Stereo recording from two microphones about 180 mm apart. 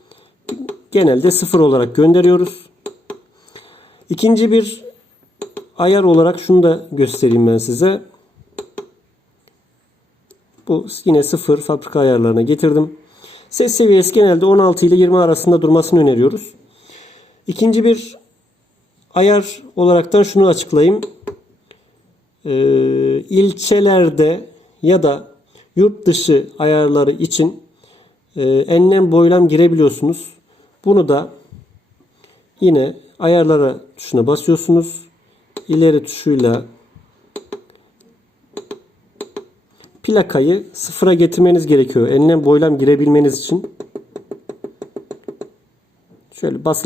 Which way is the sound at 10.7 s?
35° left (ahead or behind).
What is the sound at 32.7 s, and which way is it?
Speech, 35° left (ahead or behind).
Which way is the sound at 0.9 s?
30° left (ahead or behind).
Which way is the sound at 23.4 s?
35° left (ahead or behind).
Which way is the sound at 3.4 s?
30° left (ahead or behind).